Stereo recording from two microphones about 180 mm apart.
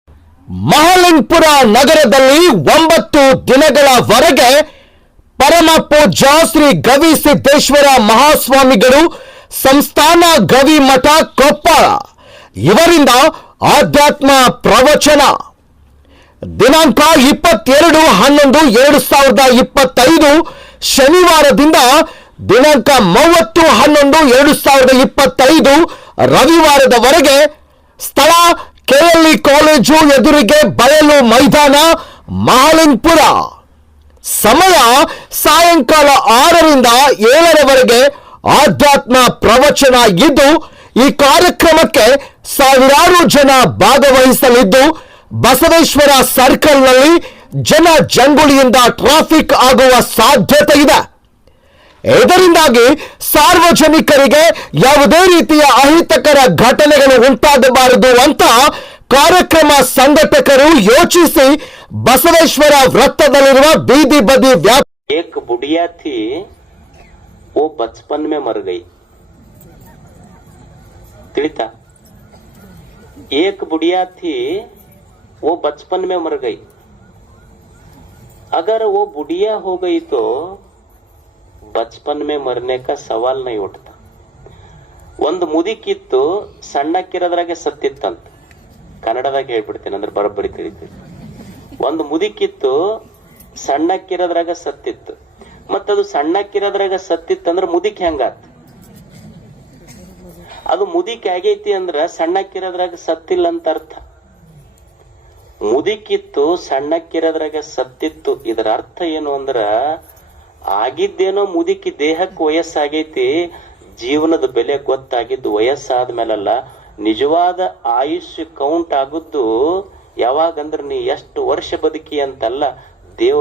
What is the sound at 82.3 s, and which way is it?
A man's voice, 45° left (ahead or behind).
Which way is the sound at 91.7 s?
45° left (ahead or behind).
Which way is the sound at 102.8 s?
45° left (ahead or behind).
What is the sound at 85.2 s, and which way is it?
A man's voice, 45° left (ahead or behind).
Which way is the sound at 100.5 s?
50° left (ahead or behind).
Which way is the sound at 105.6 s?
45° left (ahead or behind).